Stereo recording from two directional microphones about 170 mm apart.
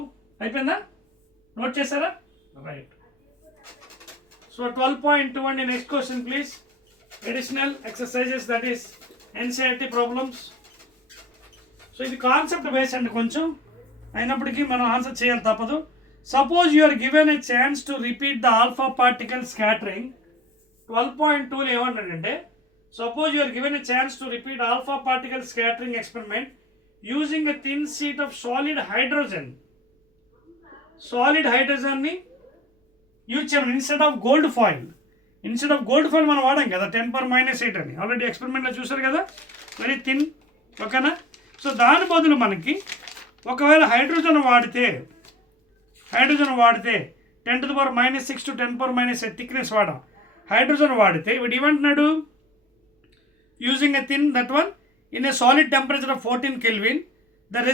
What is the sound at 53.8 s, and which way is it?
Speech, 10° right (ahead or behind).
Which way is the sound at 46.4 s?
5° right (ahead or behind).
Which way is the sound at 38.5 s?
5° right (ahead or behind).